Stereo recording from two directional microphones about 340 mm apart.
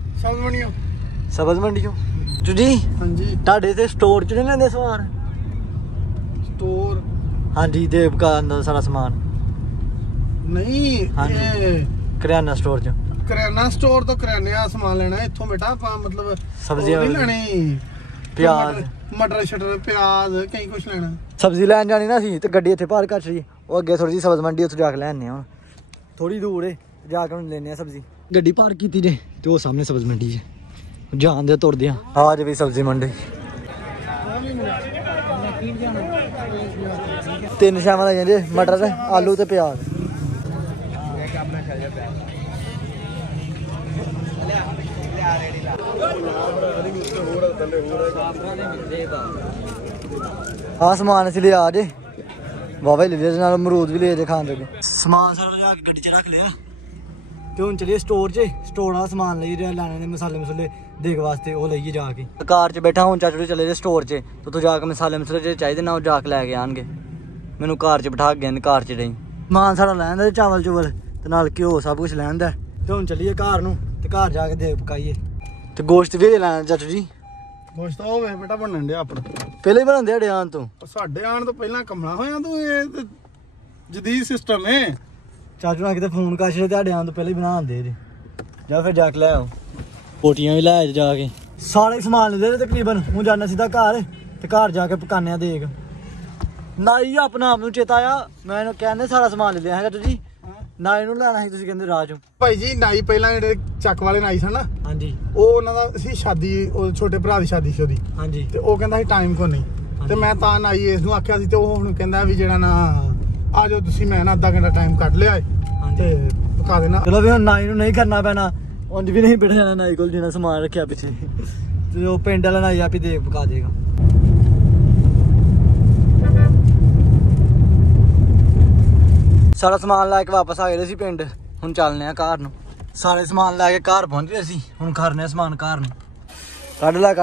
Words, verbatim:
ਸਬਜ਼ ਮੰਡੀਓ ਸਬਜ਼ ਮੰਡੀਓ ਜੀ ਹਾਂਜੀ ਤੁਹਾਡੇ ਤੇ ਸਟੋਰ ਚ ਨਹੀਂ ਲੈਂਦੇ ਸਮਾਨ ਸਟੋਰ ਹਾਂਜੀ ਦੇਵਕਾ ਦਾ ਸਾਰਾ ਸਮਾਨ ਨਹੀਂ ਹਾਂਜੀ ਕਰਿਆਨਾ ਸਟੋਰ ਚ ਕਰਿਆਨਾ ਸਟੋਰ ਤੋਂ ਕਰਿਆਨੇ ਦਾ ਸਮਾਨ ਲੈਣਾ ਇੱਥੋਂ ਬੇਟਾ ਆਪਾਂ ਮਤਲਬ ਸਬਜ਼ੀਆਂ ਨਹੀਂ ਲੈਣੀ ਪਿਆਜ਼ ਮਟਰ ਸ਼ਟਰ ਪਿਆਜ਼ ਕਈ ਕੁਛ ਲੈਣਾ ਸਬਜ਼ੀ ਲੈਣ ਜਾਣੀ ਨਾ ਸੀ ਤੇ ਗੱਡੀ ਇੱਥੇ ਪਾਰ ਕਰ ਸੀ ਉਹ ਅੱਗੇ ਥੋੜੀ ਜਿਹੀ ਸਬਜ਼ ਮੰਡੀ ਉੱਥੇ ਜਾ ਕੇ ਲੈ ਆਨੇ ਹੁਣ ਥੋੜੀ ਦੂਰ ਏ ਜਾ ਕੇ ਹੁਣ ਲੈਨੇ ਆ ਸਬਜ਼ੀ ਗੱਡੀ ਪਾਰ ਕੀਤੀ ਜੇ ਤੇ ਉਹ ਸਾਹਮਣੇ ਸਬਜ਼ ਮੰਡੀ ਚ ਜਾਂਦੇ ਤੁਰਦੇ ਆ ਅੱਜ ਵੀ ਸਬਜ਼ੀ ਮੰਡੀ ਤਿੰਨ ਸ਼ਾਮਾਂ ਲੈ ਜਾਂਦੇ ਮਟਰ ਆਲੂ ਤੇ ਪਿਆਜ਼ ਆ ਸਮਾਨ ਅਸੀਂ ਲਿਆ ਜੇ ਵਾਵਾ ਹੀ ਲੈ ਲਿਆ ਨਾਲ ਅਮਰੂਦ ਵੀ ਲੈ ਜੇ ਖਾਣ ਜੋਗੇ ਸਮਾਨ ਸਾਰਾ ਲਿਆ ਕੇ ਗੱਡੀ ਚ ਰੱਖ ਲਿਆ ਤੇ ਹੁਣ ਚਲੀਏ ਸਟੋਰ 'ਚ ਸਟੋਰ ਵਾਲਾ ਸਮਾਨ ਲਈ ਲੈਣੇ ਨੇ ਮਸਾਲੇ ਮਸੂਲੇ ਦੇਖ ਵਾਸਤੇ ਉਹ ਲਈਏ ਜਾ ਕੇ ਕਾਰ 'ਚ ਬੈਠਾ ਹੁਣ ਚਾਚੂ ਚਲੇ ਜੇ ਸਟੋਰ 'ਚ ਤੇ ਉੱਥੋਂ ਜਾ ਕੇ ਮਸਾਲੇ ਮਸੂਲੇ ਜਿਹੜੇ ਚਾਹੀਦੇ ਨਾ ਉਹ ਜਾ ਕੇ ਲੈ ਕੇ ਆਉਣਗੇ ਮੈਨੂੰ ਕਾਰ 'ਚ ਬਿਠਾ ਕੇ ਕਾਰ 'ਚ ਰਹੀ ਸਮਾਨ ਸਾਰਾ ਲੈ ਆਂਦਾ ਚਾਵਲ ਚੁਵਲ ਤੇ ਨਾਲ ਘਿਓ ਸਭ ਕੁਛ ਲੈ ਆਂਦਾ ਤੇ ਹੁਣ ਚੱਲੀਏ ਘਰ ਨੂੰ ਤੇ ਘਰ ਜਾ ਕੇ ਦੇਖ ਪਕਾਈਏ ਤੇ ਗੋਸ਼ਤ ਵੀ ਲੈਣਾ ਚਾਚੂ ਜੀ ਗੋਸ਼ਤ ਉਹ ਵੇ ਬੇਟਾ ਬਣਨ ਡਿਆ ਆਪਣਾ ਪਹਿਲੇ ਬਣਾਉਂਦੇ ਸਾਡੇ ਆਉਣ ਤੋਂ ਸਾਡੇ ਆਉਣ ਤੋਂ ਪਹਿਲਾਂ ਕਮਲਾ ਹੋਇਆ ਤੂੰ ਇਹ ਜਦੀਦ ਸਿਸਟਮ ਏ ਚਾਚੂ ਨਾਲ ਕਿਤੇ ਫੋਨ ਕਰ ਛੇ ਤੁਹਾਡੇ ਆਉਣ ਤੋਂ ਪਹਿਲੇ ਬਣਾ ਦਿੰਦੇ ਜੇ ਜਾਂ ਫਿਰ ਜਾ ਕੇ ਲੈ ਆਓ ਪੋਟੀਆਂ ਵੀ ਲੈ ਜਾ ਕੇ ਸਾਰੇ ਸਮਾਨ ਲੈਦੇ ਤਕਰੀਬਨ ਹੁਣ ਜਾਣਾ ਸਿੱਧਾ ਘਰ ਤੇ ਘਰ ਜਾ ਕੇ ਪਕਾਨੇ ਆ ਦੇਖ ਨਾਈ ਆਪਣਾ ਆਪ ਨੂੰ ਚੇਤਾ ਆ ਮੈਂ ਇਹਨੂੰ ਕਹਿੰਦੇ ਸਾਰਾ ਸਮਾਨ ਲੈ ਲਿਆ ਹੈ ਚਾਚੂ ਜੀ ਨਾਈ ਨੂੰ ਲੈਣਾ ਸੀ ਤੁਸੀਂ ਕਹਿੰਦੇ ਰਾਜ ਭਾਈ ਜੀ ਨਾਈ ਪਹਿਲਾਂ ਜਿਹੜੇ ਚੱਕ ਵਾਲੇ ਨਾਈ ਸਨ ਨਾ ਹਾਂਜੀ ਉਹ ਉਹਨਾਂ ਦਾ ਸੀ ਸ਼ਾਦੀ ਉਹ ਛੋਟੇ ਭਰਾ ਦੀ ਸ਼ਾਦੀ ਸੀ ਉਹਦੀ ਹਾਂਜੀ ਤੇ ਉਹ ਕਹਿੰਦਾ ਸੀ ਟਾਈਮ ਕੋ ਨਹੀਂ ਤੇ ਮੈਂ ਤਾਂ ਨਾਈ ਇਸ ਨੂੰ ਆਖਿਆ ਸੀ ਤੇ ਉਹ ਹੁਣ ਕਹਿੰਦਾ ਵੀ ਜਿਹੜਾ ਨਾ ਆ ਜਾਓ ਤੁਸੀਂ ਮੈਂ ਨਾ ਅੱਧਾ ਘੰਟਾ ਟਾਈਮ ਕੱਢ ਲਿਆ ਤੇ ਪਕਾ ਦੇਣਾ ਚਲੋ ਵੀ ਹੁਣ ਨਾਈ ਨੂੰ ਨਹੀਂ ਕਰਨਾ ਪੈਣਾ ਉਂਝ ਵੀ ਨਹੀਂ ਬੈਠਾ ਜਾਣਾ ਨਾਈ ਕੋਲ ਜਿੰਨਾ ਸਮਾਨ ਰੱਖਿਆ ਪਿੱਛੇ ਤੇ ਉਹ ਪਿੰਡ ਵਾਲਾ ਨਾਈ ਆਪ ਹੀ ਦੇ ਪਕਾ ਦੇਗਾ ਸਾਰਾ ਸਮਾਨ ਲੈ ਕੇ ਵਾਪਸ ਆ ਗਏ ਸੀ ਪਿੰਡ ਹੁਣ ਚੱਲਨੇ ਆ ਘਰ ਨੂੰ ਸਾਰੇ ਸਮਾਨ ਲੈ ਕੇ ਘਰ ਪਹੁੰਚ ਗਏ ਸੀ ਹੁਣ ਖਰਨੇ ਸਮਾਨ ਘਰ ਨੂੰ ਕੱਢ ਲੈ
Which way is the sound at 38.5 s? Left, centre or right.
Centre.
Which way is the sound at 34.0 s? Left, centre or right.
Left.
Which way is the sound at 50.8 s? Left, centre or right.
Centre.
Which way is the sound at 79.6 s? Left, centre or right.
Centre.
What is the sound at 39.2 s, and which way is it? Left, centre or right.
A man's voice, centre.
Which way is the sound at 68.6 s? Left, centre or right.
Centre.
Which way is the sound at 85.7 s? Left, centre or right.
Centre.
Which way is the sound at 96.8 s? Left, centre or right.
Centre.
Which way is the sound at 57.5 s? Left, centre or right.
Centre.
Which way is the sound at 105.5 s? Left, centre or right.
Centre.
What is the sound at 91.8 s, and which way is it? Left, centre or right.
Speech, centre.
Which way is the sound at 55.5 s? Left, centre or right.
Centre.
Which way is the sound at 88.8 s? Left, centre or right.
Centre.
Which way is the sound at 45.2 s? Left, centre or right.
Centre.